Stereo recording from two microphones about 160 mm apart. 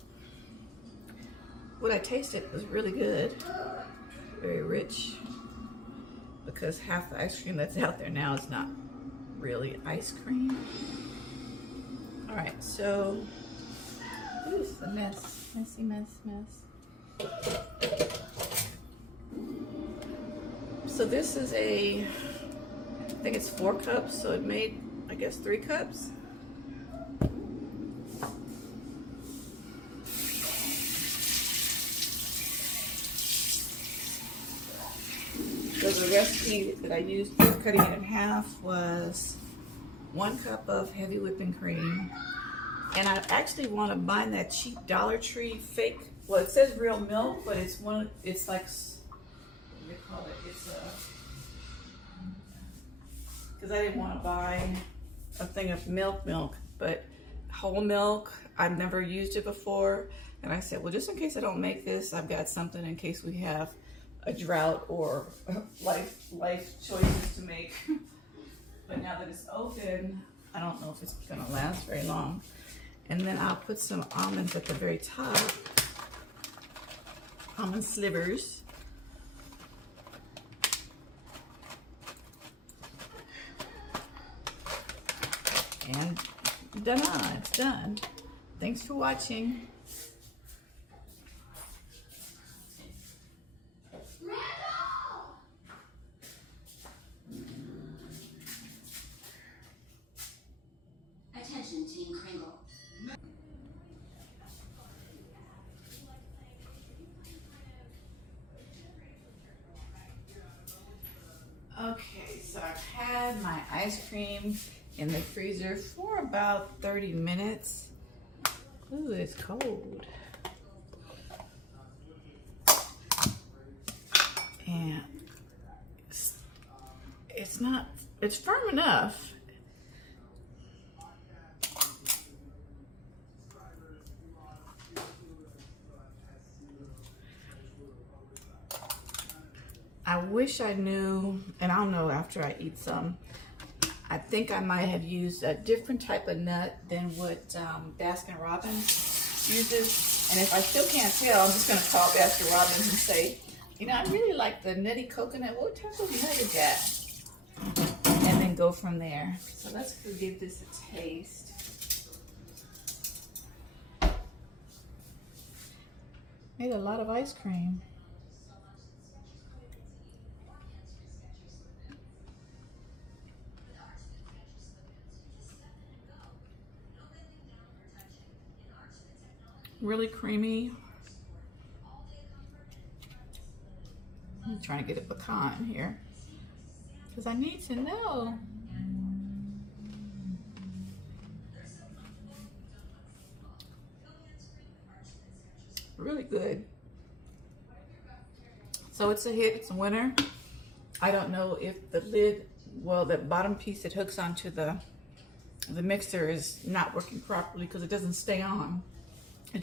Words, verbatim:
What I tasted was really good, very rich, because half the ice cream that's out there now is not really ice cream. All right, so this is a mess, messy mess, mess. So this is a, I think it's four cups, so it made, I guess, three cups. So the recipe that I used for cutting it in half was one cup of heavy whipping cream. And I actually want to buy that cheap Dollar Tree fake, well, it says real milk, but it's one, it's like, what do they call it? It's a, because I didn't want to buy a thing of milk milk, but whole milk, I've never used it before. And I said, well, just in case I don't make this, I've got something in case we have a drought or life life choices to make. But now that it's open, I don't know if it's gonna last very long. And then I'll put some almonds at the very top, almond slivers. And done, it's done. Thanks for watching. Attention, Team Kringle. Okay, so I've had my ice cream in the freezer for about thirty minutes. Ooh, it's cold. And it's, it's not, it's firm enough. I wish I knew, and I'll know after I eat some, I think I might have used a different type of nut than what um, Baskin-Robbins uses. And if I still can't tell, I'm just gonna call Baskin-Robbins and say, you know, I really like the nutty coconut. What type of nut is that? And then go from there. So let's give this a taste. Made a lot of ice cream. Really creamy. I'm trying to get a pecan here because I need to know. Really good. So it's a hit, it's a winner. I don't know if the lid, well, the bottom piece that hooks onto the, the mixer is not working properly because it doesn't stay on.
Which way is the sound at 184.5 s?
25° right (ahead or behind).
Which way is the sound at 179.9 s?
20° right (ahead or behind).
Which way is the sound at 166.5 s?
25° right (ahead or behind).